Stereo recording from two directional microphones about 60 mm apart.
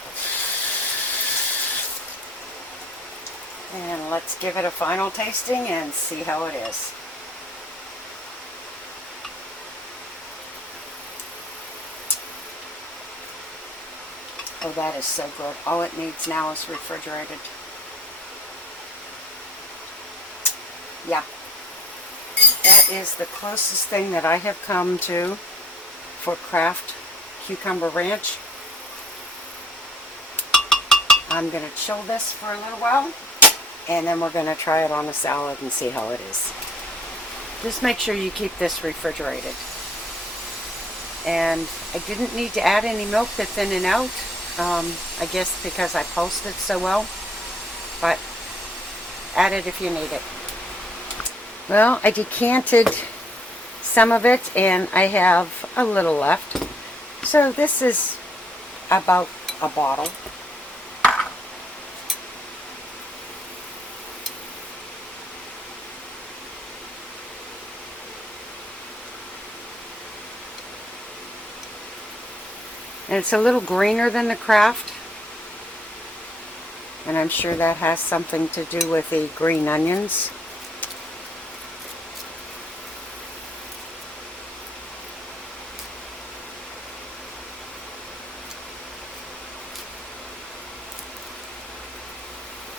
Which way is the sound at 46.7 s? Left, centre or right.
Centre.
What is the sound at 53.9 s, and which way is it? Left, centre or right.
Speech, left.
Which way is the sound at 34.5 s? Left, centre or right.
Left.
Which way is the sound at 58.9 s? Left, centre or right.
Left.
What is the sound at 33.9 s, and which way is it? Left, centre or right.
Speech, left.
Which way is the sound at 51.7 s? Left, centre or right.
Left.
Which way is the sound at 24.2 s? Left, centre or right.
Left.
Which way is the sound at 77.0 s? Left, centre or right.
Left.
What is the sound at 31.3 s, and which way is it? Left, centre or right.
Speech, left.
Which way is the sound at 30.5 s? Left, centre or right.
Centre.